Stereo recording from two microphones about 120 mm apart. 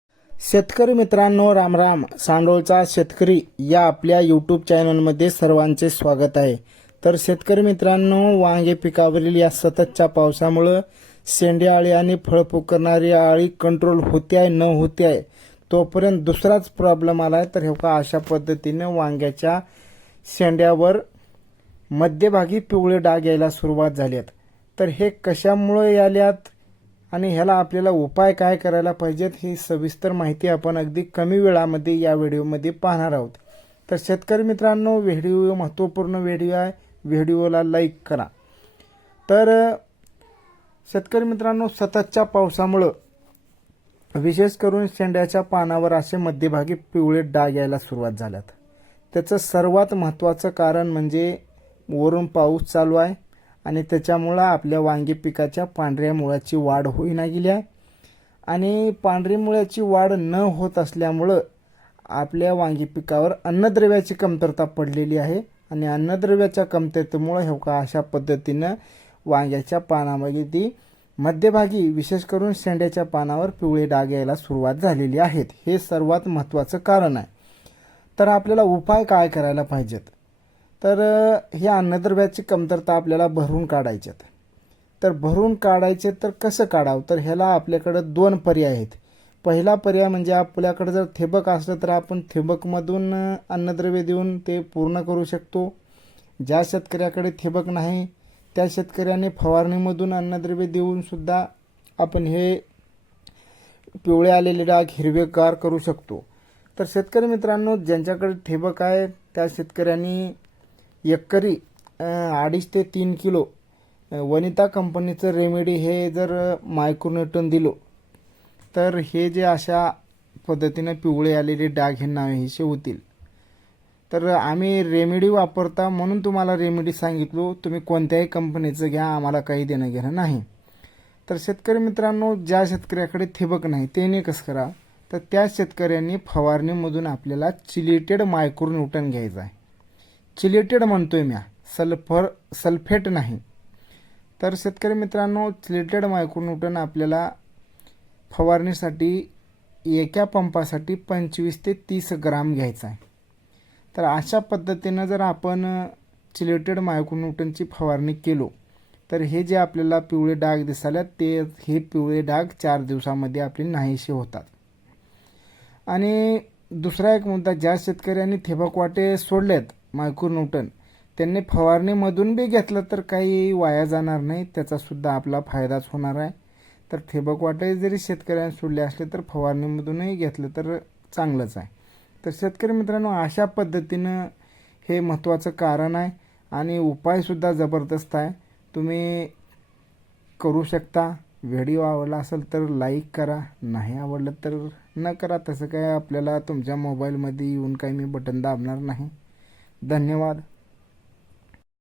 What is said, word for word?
शेतकरी मित्रांनो, राम राम. सांडोळचा शेतकरी या आपल्या यूट्यूब चॅनलमध्ये सर्वांचे स्वागत आहे. तर शेतकरी मित्रांनो, वांगे पिकावरील या सततच्या पावसामुळे शेंडे अळी आणि फळफूग करणारी अळी कंट्रोल होते आहे न होते आहे तोपर्यंत दुसराच प्रॉब्लेम आला आहे. तर हे का अशा पद्धतीने वांग्याच्या शेंड्यावर मध्यभागी पिवळे डाग यायला सुरुवात झाली आहेत. तर हे कशामुळे आल्यात आणि ह्याला आपल्याला उपाय काय करायला पाहिजेत ही सविस्तर माहिती आपण अगदी कमी वेळामध्ये या व्हिडिओमध्ये पाहणार आहोत. तर शेतकरी मित्रांनो, व्हिडिओ महत्त्वपूर्ण व्हिडिओ आहे, व्हिडिओला लाईक करा. तर शेतकरी मित्रांनो, सततच्या पावसामुळं विशेष करून शेंड्याच्या पानावर असे मध्यभागी पिवळे डाग यायला सुरुवात झाल्यात. त्याचं सर्वात महत्त्वाचं कारण म्हणजे वरून पाऊस चालू आहे आणि त्याच्यामुळं आपल्या वांगी पिकाच्या पांढऱ्या मुळाची वाढ होईना गेली आहे. आणि पांढरी मुळाची वाढ न होत असल्यामुळं आपल्या वांगी पिकावर अन्नद्रव्याची कमतरता पडलेली आहे आणि अन्नद्रव्याच्या कमतरतेमुळे हे का अशा पद्धतीनं वांग्याच्या पानामध्ये ती मध्यभागी विशेष करून शेंड्याच्या पानावर पिवळे डाग यायला सुरुवात झालेली आहेत. हे सर्वात महत्त्वाचं कारण आहे. तर आपल्याला उपाय काय करायला पाहिजेत? तर हे अन्नद्रव्याची कमतरता आपल्याला भरून काढायच्यात. तर भरून काढायचे तर कसं काढावं? तर ह्याला आपल्याकडे दोन पर्याय आहेत. पहिला पर्याय म्हणजे आपल्याकडे जर ठिबक असलं तर आपण ठिबकमधून अन्नद्रव्य देऊन ते पूर्ण करू शकतो. ज्या शेतकऱ्याकडे ठिबक नाही त्या शेतकऱ्याने फवारणीमधून अन्नद्रव्य देऊन सुद्धा आपण हे पिवळे आलेले डाग हिरवेगार करू शकतो. तर शेतकरी मित्रांनो, ज्यांच्याकडे ठिबक आहे त्या शेतकऱ्यांनी एकरी अडीच ते तीन किलो वनिता कंपनीचं रेमेडी हे जर मायक्रोन्यूटन दिलो तर हे जे अशा पद्धतीने पिवळे आलेले डाग हे नाहीसे होतील. तर आम्ही रेमेडी वापरता म्हणून तुम्हाला रेमेडी सांगितलो. तुम्ही कोणत्याही कंपनीचं घ्या, आम्हाला काही देणं घेणं नाही. तर शेतकरी मित्रांनो, ज्या शेतकऱ्याकडे ठिबक नाही त्याने कसं करा? तर त्या शेतकऱ्यांनी फवारणीमधून आपल्याला चिलेटेड मायक्रोन्यूटन घ्यायचं आहे. चिलेटेड म्हणतोय मी, सल्फर सल्फेट नाही. तर शेतकरी मित्रांनो, चिलेटेड मायक्रोन्यूटन आपल्याला फवारणीसाठी एका पंपासाठी पंचवीस ते तीस ग्राम घ्यायचा आहे. तर अशा पद्धतीनं जर आपण चिलेटेड मायक्रोन्यूटनची फवारणी केलो तर हे जे आपल्याला पिवळे डाग दिसाल्यात ते हे पिवळे डाग चार दिवसामध्ये आपले नाहीसे होतात. आणि दुसरा एक मुद्दा, ज्या शेतकऱ्यांनी ठिबक वाटे सोडलेत मायक्रोन्यूटन त्यांनी फवारणीमधून बी घेतलं तर काही वाया जाणार नाही, त्याचासुद्धा आपला फायदाच होणार आहे. तर ठिबक वाटे जरी शेतकऱ्यांनी सोडले असले तर फवारणीमधूनही घेतलं तर चांगलंच आहे. तर शेतकरी मित्रांनो, अशा पद्धतीनं हे महत्त्वाचं कारण आहे आणि उपायसुद्धा जबरदस्त आहे, तुम्ही करू शकता. व्हिडिओ आवडला असेल तर लाईक करा, नाही आवडलं तर न करा. तसं काय आपल्याला तुमच्या मोबाईलमध्ये येऊन काही मी बटन दाबणार नाही. धन्यवाद.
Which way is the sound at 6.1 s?
70° left (ahead or behind).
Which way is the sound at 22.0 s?
15° left (ahead or behind).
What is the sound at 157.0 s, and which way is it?
Speech, 35° left (ahead or behind).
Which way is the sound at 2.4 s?
55° left (ahead or behind).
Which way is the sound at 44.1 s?
25° left (ahead or behind).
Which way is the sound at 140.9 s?
40° left (ahead or behind).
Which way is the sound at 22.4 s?
20° left (ahead or behind).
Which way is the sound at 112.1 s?
25° left (ahead or behind).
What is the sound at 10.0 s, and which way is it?
Speech, 50° left (ahead or behind).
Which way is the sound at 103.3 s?
30° left (ahead or behind).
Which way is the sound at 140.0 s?
35° left (ahead or behind).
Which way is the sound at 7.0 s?
85° left.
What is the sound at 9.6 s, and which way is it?
Speech, 70° left (ahead or behind).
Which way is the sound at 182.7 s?
30° left (ahead or behind).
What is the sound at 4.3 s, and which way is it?
Speech, 45° left (ahead or behind).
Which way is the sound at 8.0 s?
80° left.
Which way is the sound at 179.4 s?
30° left (ahead or behind).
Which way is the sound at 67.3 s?
25° left (ahead or behind).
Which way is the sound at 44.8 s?
20° left (ahead or behind).